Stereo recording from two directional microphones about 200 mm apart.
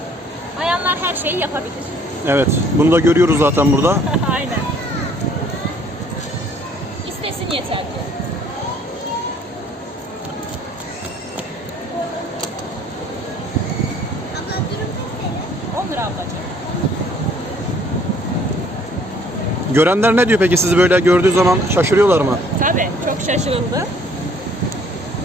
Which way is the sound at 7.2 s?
25° right (ahead or behind).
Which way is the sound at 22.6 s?
40° right (ahead or behind).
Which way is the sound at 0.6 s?
5° right (ahead or behind).